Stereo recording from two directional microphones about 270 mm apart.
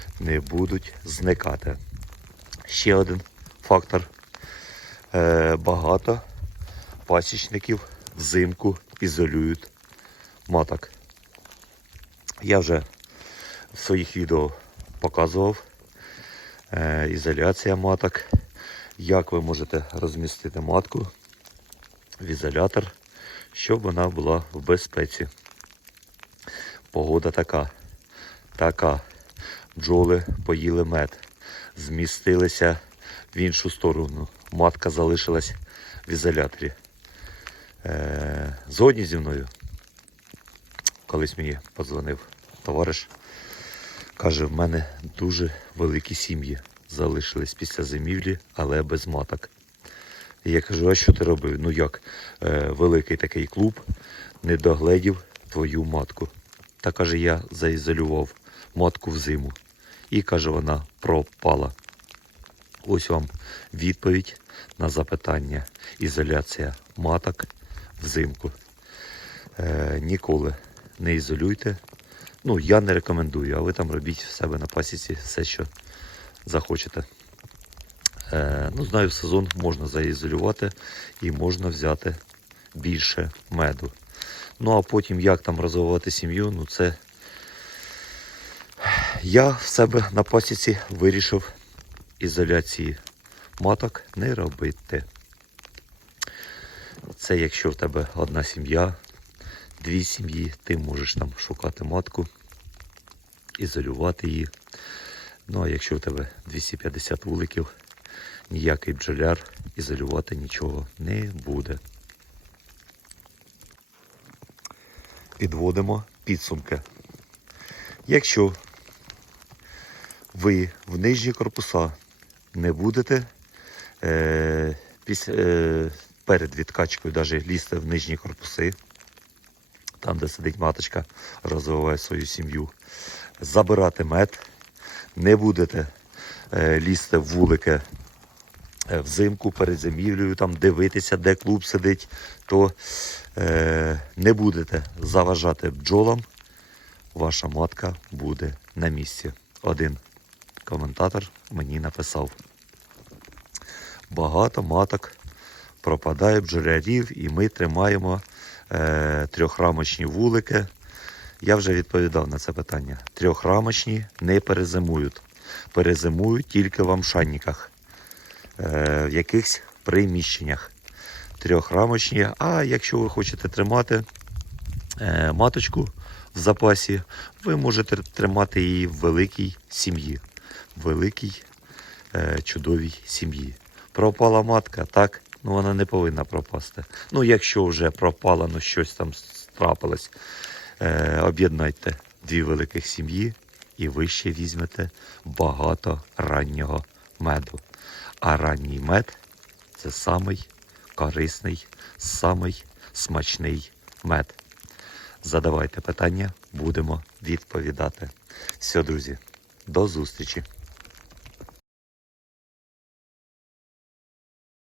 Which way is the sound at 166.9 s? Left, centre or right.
Centre.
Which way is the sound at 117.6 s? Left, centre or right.
Centre.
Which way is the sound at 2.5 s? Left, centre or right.
Centre.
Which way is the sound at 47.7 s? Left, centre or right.
Centre.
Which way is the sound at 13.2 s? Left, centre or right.
Centre.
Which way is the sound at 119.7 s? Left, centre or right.
Centre.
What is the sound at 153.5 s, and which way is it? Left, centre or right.
Speech, centre.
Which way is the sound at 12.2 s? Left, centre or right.
Centre.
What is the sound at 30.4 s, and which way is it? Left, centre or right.
Speech, centre.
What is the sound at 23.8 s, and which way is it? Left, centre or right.
Speech, centre.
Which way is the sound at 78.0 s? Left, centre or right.
Centre.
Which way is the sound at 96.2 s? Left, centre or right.
Centre.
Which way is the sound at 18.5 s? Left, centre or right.
Centre.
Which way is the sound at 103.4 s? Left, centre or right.
Centre.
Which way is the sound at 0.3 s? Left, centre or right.
Centre.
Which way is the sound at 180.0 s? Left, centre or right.
Centre.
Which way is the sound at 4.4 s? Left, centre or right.
Centre.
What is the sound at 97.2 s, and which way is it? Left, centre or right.
Speech, centre.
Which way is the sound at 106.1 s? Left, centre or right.
Centre.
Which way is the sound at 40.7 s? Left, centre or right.
Centre.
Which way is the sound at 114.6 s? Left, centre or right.
Centre.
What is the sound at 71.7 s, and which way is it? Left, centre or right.
Speech, centre.